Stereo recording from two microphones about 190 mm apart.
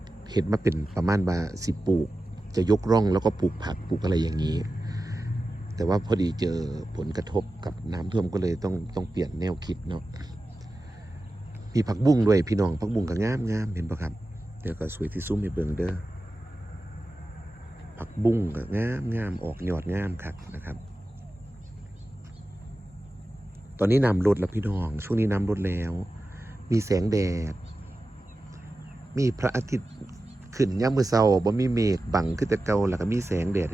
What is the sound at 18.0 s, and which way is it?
Speech, 10° right (ahead or behind).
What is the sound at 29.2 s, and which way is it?
Speech, 15° right (ahead or behind).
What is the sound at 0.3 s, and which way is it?
Speech, 20° right (ahead or behind).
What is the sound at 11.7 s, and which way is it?
Speech, 20° right (ahead or behind).